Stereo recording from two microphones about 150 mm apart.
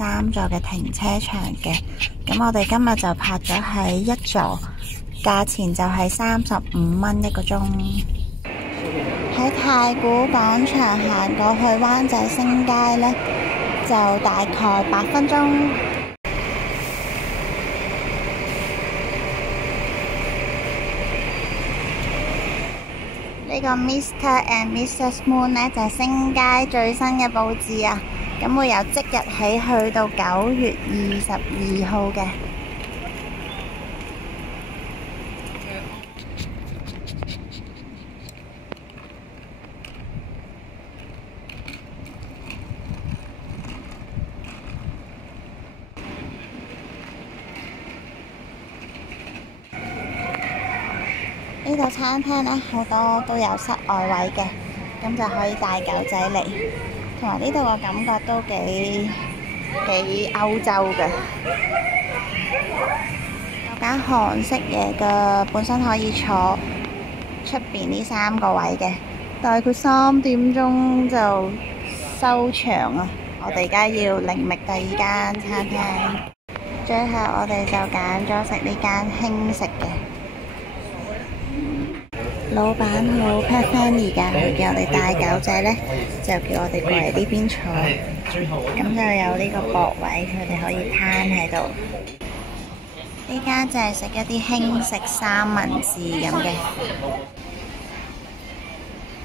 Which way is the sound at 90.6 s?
5° right (ahead or behind).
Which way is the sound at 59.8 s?
25° left (ahead or behind).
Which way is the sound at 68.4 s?
5° left (ahead or behind).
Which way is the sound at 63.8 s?
20° left (ahead or behind).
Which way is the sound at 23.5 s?
25° left (ahead or behind).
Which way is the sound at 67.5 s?
25° left (ahead or behind).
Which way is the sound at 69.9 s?
25° left (ahead or behind).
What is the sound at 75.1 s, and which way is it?
A woman's voice, 5° left (ahead or behind).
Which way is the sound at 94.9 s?
10° left (ahead or behind).